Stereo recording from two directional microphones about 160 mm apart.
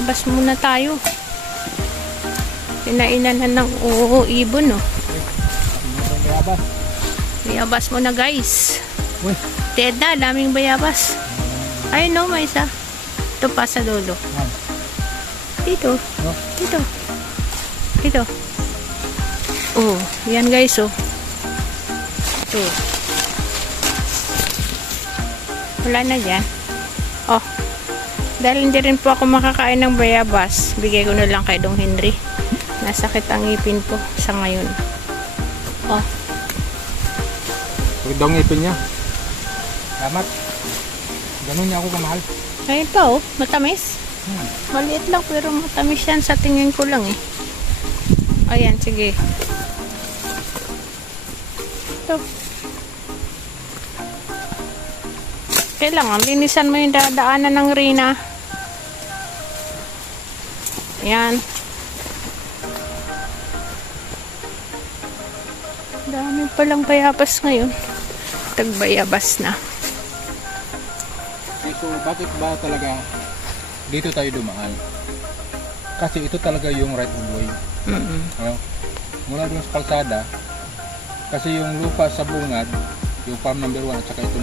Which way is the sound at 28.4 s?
15° right (ahead or behind).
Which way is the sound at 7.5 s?
10° left (ahead or behind).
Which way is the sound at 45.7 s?
25° right (ahead or behind).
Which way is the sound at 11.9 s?
10° right (ahead or behind).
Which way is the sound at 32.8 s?
15° right (ahead or behind).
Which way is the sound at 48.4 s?
20° right (ahead or behind).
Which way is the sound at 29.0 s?
Centre (ahead or behind).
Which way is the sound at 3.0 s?
15° right (ahead or behind).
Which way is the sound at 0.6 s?
5° left (ahead or behind).